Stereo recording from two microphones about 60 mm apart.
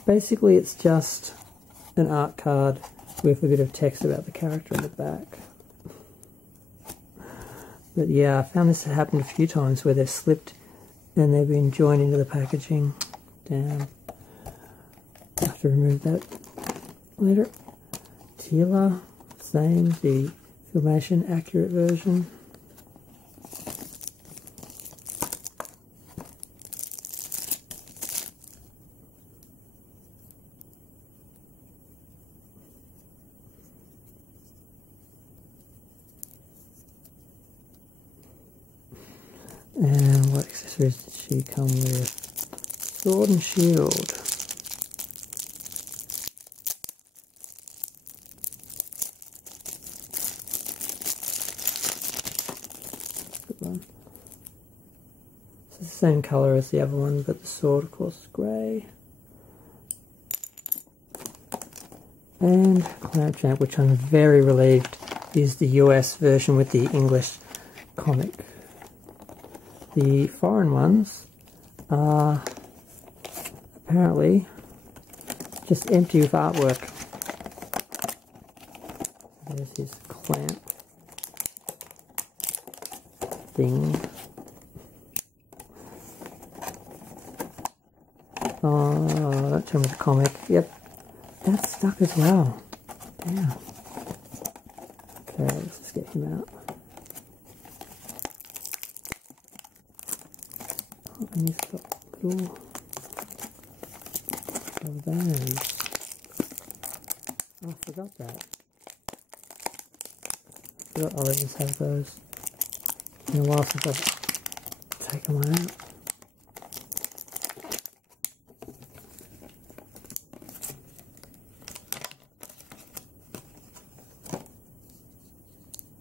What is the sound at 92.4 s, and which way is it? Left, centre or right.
Speech, right.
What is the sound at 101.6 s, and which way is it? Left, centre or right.
Speech, centre.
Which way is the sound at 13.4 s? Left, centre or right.
Right.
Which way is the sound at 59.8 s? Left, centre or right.
Centre.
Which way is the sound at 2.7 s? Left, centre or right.
Centre.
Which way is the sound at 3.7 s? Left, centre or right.
Right.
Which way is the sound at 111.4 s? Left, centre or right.
Centre.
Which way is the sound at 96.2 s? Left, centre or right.
Right.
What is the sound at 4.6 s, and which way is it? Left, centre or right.
Speech, centre.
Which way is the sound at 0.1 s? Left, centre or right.
Right.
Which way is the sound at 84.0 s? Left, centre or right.
Centre.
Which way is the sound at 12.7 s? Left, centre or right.
Centre.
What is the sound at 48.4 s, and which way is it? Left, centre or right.
Tearing, centre.